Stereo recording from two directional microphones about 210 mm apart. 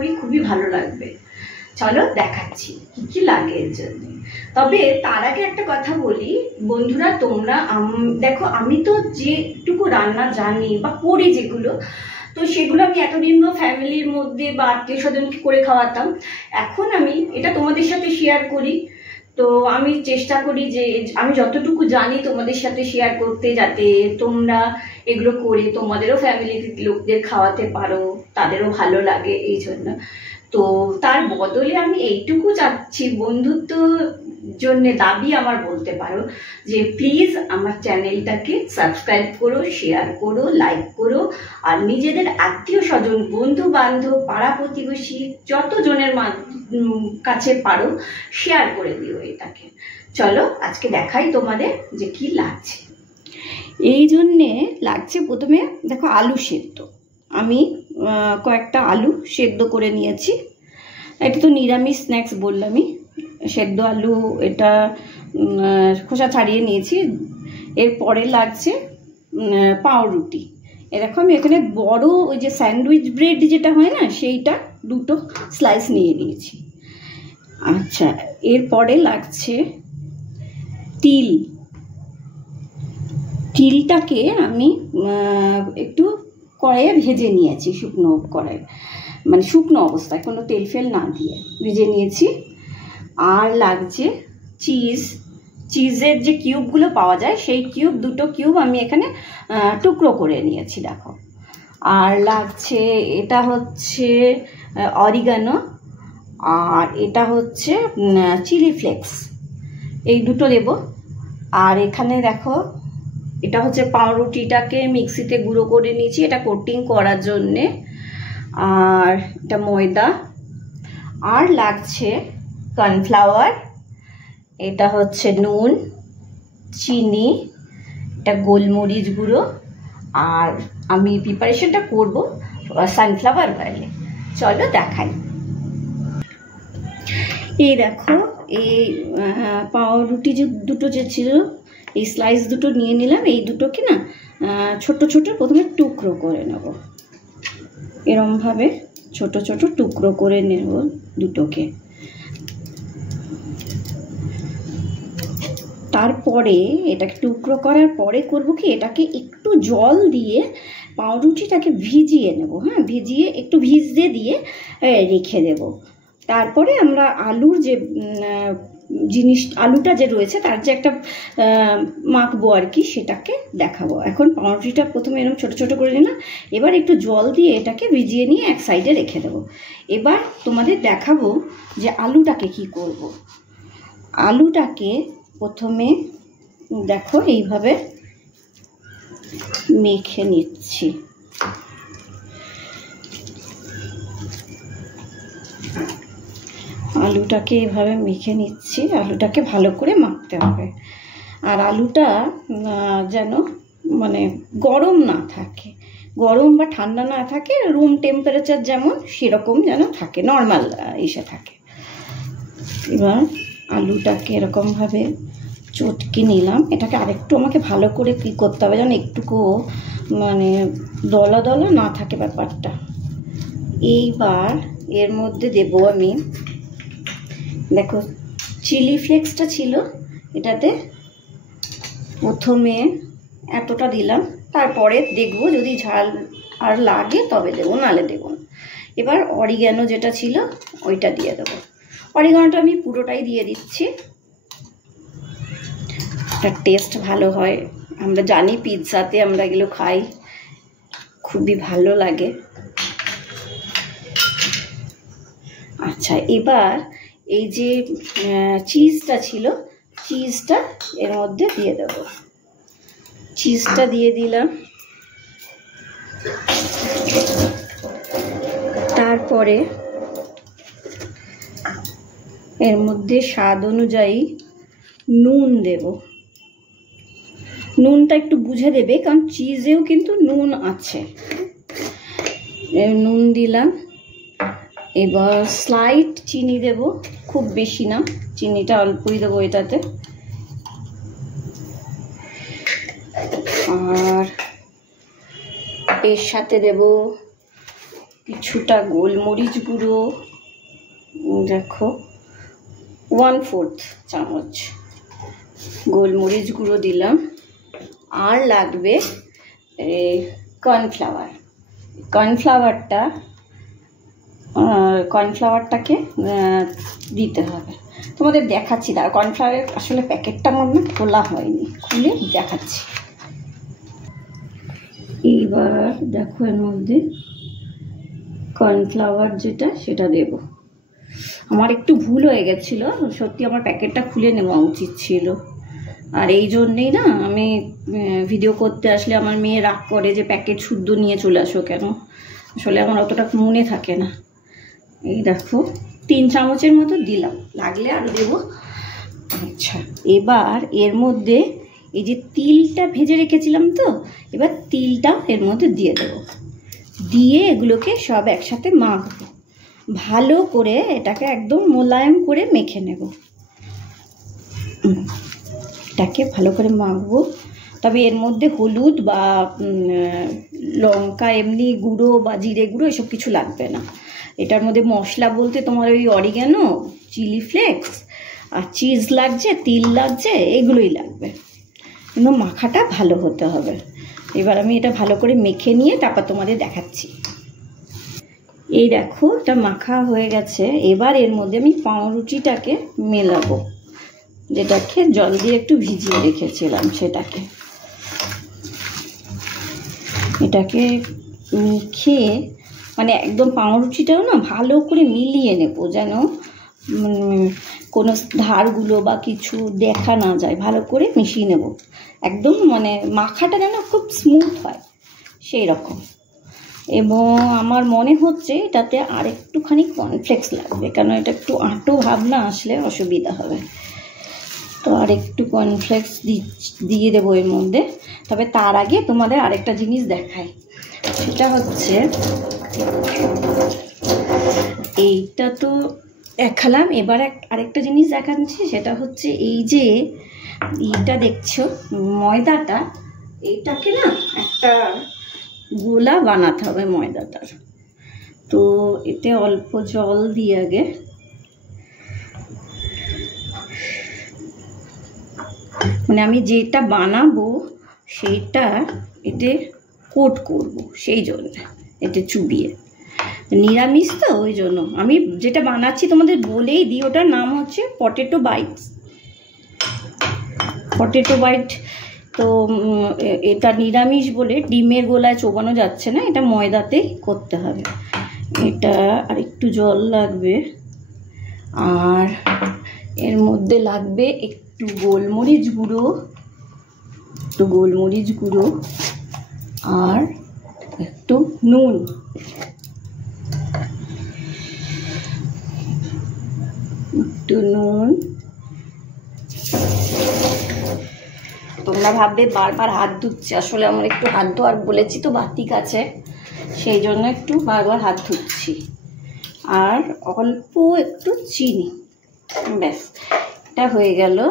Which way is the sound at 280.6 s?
35° right (ahead or behind).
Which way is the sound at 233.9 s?
40° right (ahead or behind).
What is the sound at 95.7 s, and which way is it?
A woman's voice, 10° right (ahead or behind).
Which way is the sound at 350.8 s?
25° right (ahead or behind).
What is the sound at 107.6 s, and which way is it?
A woman's voice, 5° right (ahead or behind).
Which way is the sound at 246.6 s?
40° right (ahead or behind).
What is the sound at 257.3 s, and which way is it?
A woman's voice, 40° right (ahead or behind).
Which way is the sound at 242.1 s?
40° right (ahead or behind).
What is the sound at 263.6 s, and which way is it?
A woman's voice, 35° right (ahead or behind).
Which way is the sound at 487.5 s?
20° right (ahead or behind).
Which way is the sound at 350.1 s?
30° right (ahead or behind).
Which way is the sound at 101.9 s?
10° right (ahead or behind).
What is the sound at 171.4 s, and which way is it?
Speech, 50° right (ahead or behind).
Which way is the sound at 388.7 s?
30° right (ahead or behind).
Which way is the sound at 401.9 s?
15° right (ahead or behind).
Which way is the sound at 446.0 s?
45° right (ahead or behind).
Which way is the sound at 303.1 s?
35° right (ahead or behind).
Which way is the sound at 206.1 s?
35° right (ahead or behind).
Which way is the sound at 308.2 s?
45° right (ahead or behind).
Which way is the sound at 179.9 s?
30° right (ahead or behind).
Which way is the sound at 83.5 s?
25° right (ahead or behind).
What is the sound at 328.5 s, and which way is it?
A woman's voice, 20° right (ahead or behind).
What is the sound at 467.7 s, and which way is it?
A woman's voice, 30° right (ahead or behind).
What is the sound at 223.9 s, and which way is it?
A woman's voice, 35° right (ahead or behind).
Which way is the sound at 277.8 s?
30° right (ahead or behind).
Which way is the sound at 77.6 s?
25° right (ahead or behind).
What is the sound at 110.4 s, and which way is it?
A woman's voice, centre (ahead or behind).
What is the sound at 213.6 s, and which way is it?
A woman's voice, 40° right (ahead or behind).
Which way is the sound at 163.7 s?
25° right (ahead or behind).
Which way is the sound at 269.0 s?
60° right (ahead or behind).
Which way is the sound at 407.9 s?
25° right (ahead or behind).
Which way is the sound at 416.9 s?
25° right (ahead or behind).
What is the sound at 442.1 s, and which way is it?
A woman's voice, 35° right (ahead or behind).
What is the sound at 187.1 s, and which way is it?
A woman's voice, 35° right (ahead or behind).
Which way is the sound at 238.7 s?
35° right (ahead or behind).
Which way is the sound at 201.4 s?
35° right (ahead or behind).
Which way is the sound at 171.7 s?
25° right (ahead or behind).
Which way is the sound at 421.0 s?
30° right (ahead or behind).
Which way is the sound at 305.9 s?
35° right (ahead or behind).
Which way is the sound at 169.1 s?
25° right (ahead or behind).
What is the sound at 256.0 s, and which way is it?
A woman's voice, 35° right (ahead or behind).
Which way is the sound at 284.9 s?
45° right (ahead or behind).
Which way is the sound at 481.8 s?
35° right (ahead or behind).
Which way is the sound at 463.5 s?
40° right (ahead or behind).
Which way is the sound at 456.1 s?
40° right (ahead or behind).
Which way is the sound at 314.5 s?
20° right (ahead or behind).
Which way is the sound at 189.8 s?
30° right (ahead or behind).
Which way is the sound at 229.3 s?
40° right (ahead or behind).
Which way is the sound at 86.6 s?
15° right (ahead or behind).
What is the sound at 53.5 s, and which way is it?
A woman's voice, 30° right (ahead or behind).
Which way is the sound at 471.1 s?
30° right (ahead or behind).